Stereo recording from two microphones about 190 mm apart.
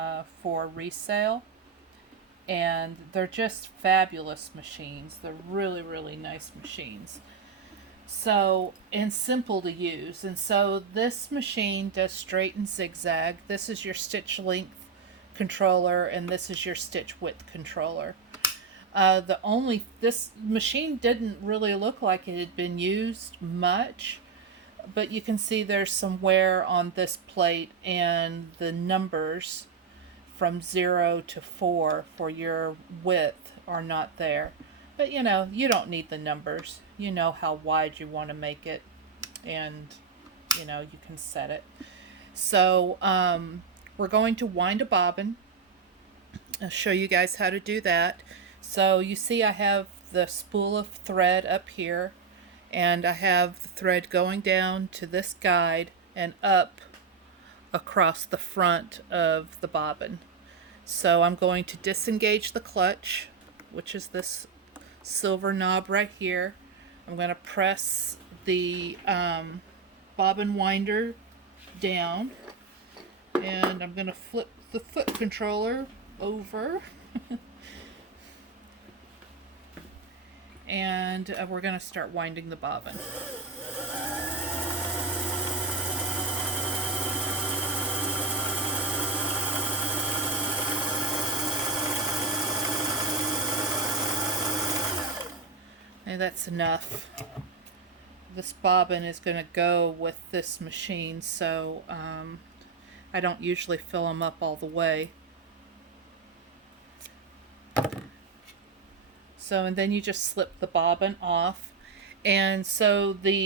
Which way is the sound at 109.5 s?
70° right (ahead or behind).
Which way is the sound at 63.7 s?
70° right (ahead or behind).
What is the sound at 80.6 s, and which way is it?
Speech, 75° right (ahead or behind).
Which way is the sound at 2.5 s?
65° right (ahead or behind).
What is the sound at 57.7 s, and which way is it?
Speech, 70° right (ahead or behind).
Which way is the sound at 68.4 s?
75° right (ahead or behind).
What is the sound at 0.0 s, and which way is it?
Speech, 70° right (ahead or behind).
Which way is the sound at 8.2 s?
60° right (ahead or behind).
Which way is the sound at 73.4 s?
60° right (ahead or behind).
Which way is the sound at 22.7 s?
70° right (ahead or behind).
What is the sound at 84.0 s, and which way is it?
Vehicle, 5° right (ahead or behind).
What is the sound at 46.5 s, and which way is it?
Speech, 70° right (ahead or behind).